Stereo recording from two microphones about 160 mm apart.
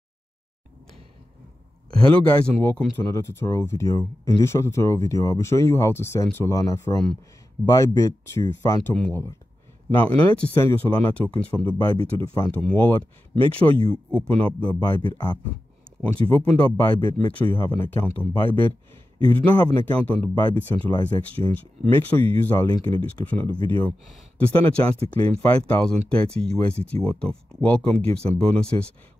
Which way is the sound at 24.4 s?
10° left (ahead or behind).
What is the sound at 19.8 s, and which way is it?
Speech, 10° left (ahead or behind).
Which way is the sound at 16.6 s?
10° left (ahead or behind).